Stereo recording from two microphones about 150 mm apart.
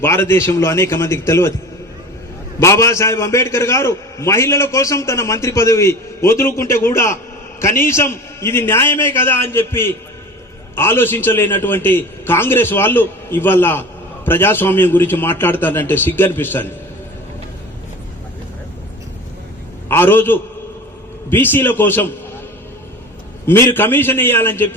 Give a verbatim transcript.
భారతదేశంలో అనేక మందికి తెలియదు. బాబాసాహెబ్ అంబేద్కర్ గారు మహిళల కోసం తన మంత్రి పదవి వదులుకుంటే కూడా కనీసం ఇది న్యాయమే కదా అని చెప్పి ఆలోచించలేనటువంటి కాంగ్రెస్ వాళ్ళు ఇవాళ ప్రజాస్వామ్యం గురించి మాట్లాడతారంటే సిగ్గనిపిస్తుంది. ఆ రోజు బీసీల కోసం మీరు కమిషన్ ఇవ్వాలని చెప్పి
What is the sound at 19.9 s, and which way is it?
A man's voice, 15° left (ahead or behind).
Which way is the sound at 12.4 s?
15° left (ahead or behind).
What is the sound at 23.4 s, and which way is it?
A man's voice, 15° left (ahead or behind).